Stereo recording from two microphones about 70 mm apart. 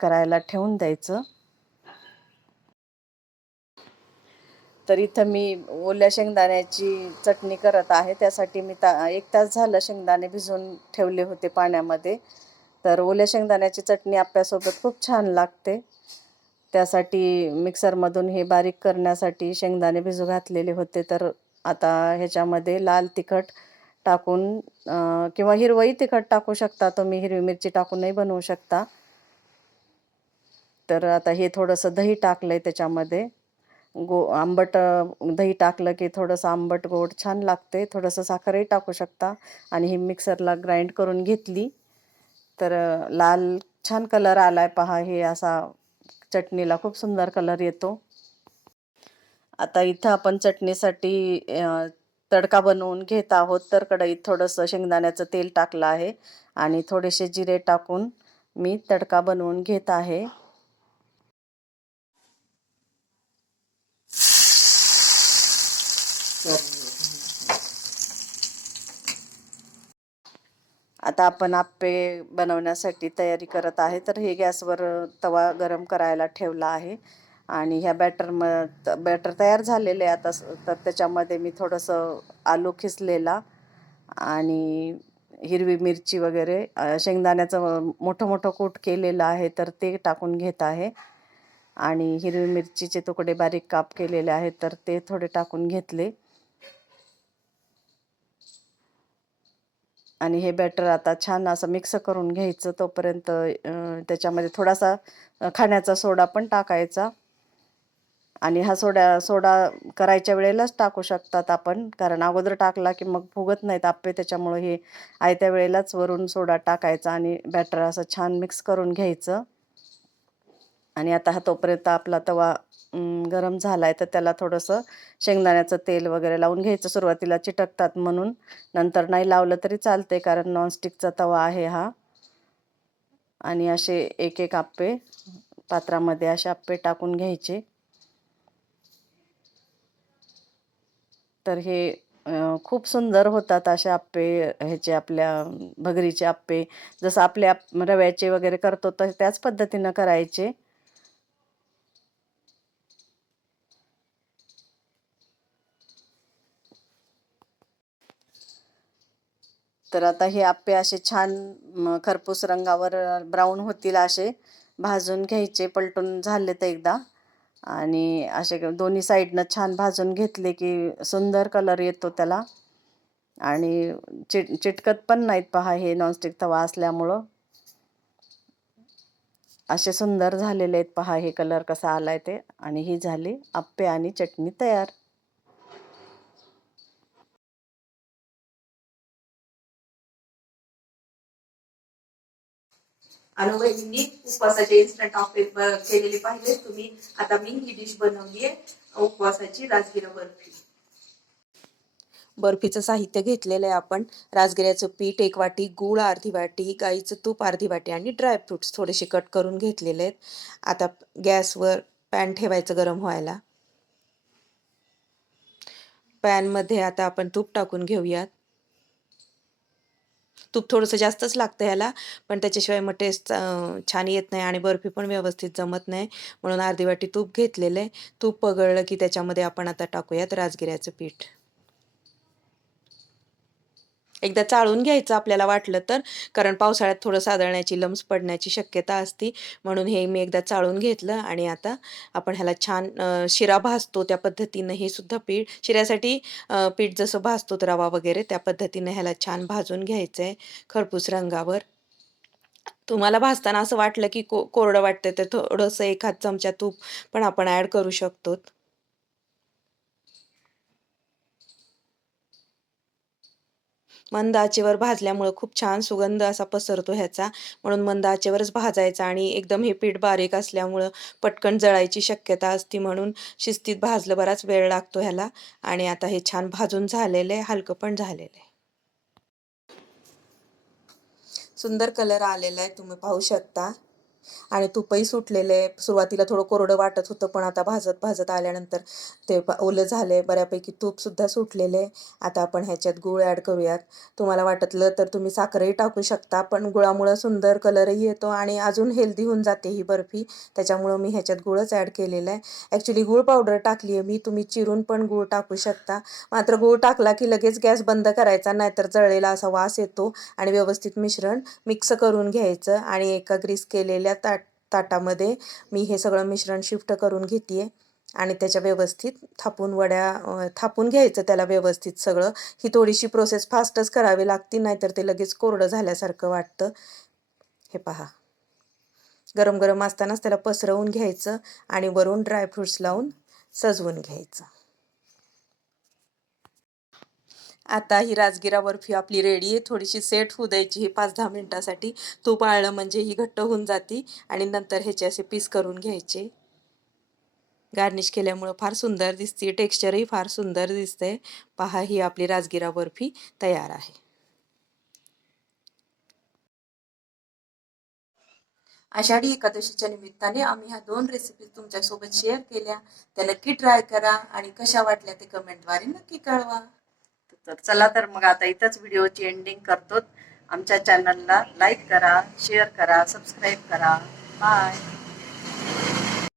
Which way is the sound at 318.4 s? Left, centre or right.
Centre.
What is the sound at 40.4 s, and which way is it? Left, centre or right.
A woman's voice, left.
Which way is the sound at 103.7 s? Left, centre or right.
Left.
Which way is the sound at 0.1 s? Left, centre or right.
Left.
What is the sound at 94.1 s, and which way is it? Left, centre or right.
A woman's voice, left.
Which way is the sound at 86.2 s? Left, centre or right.
Left.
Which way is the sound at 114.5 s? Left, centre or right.
Centre.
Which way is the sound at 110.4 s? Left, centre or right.
Centre.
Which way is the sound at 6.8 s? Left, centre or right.
Right.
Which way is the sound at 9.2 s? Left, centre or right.
Right.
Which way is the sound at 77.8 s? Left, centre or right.
Left.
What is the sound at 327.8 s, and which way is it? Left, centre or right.
Speech, centre.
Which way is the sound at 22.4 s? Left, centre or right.
Left.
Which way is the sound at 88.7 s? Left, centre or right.
Left.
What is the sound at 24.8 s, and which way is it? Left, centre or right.
Speech, left.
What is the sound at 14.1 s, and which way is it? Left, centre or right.
Speech, left.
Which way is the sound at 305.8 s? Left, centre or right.
Left.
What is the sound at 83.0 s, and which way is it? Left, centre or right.
Speech, left.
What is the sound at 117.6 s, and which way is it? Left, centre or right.
A woman's voice, left.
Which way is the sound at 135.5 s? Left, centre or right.
Centre.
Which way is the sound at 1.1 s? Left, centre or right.
Left.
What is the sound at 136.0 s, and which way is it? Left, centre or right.
A woman's voice, centre.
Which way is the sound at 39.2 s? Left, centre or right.
Left.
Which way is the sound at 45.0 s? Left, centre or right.
Centre.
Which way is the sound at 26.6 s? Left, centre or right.
Left.